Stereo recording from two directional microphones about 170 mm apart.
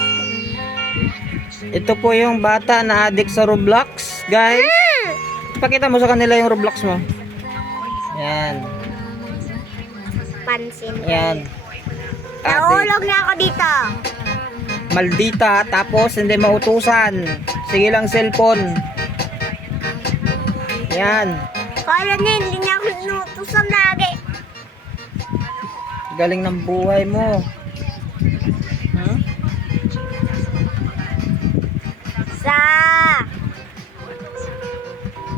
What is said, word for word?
Ito po yung bata na addict sa Roblox, guys. Pakita mo sa kanila yung Roblox mo. Yan. Pansin. Yan. Nahulog na ako dito. Maldita, tapos hindi mautusan. Sige lang cellphone. Yan. Kala na, hindi niya ako inutusan lagi. Galing ng buhay mo. Huh? Sa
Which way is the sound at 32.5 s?
10° left (ahead or behind).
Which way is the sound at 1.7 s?
Centre (ahead or behind).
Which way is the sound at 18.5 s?
70° left (ahead or behind).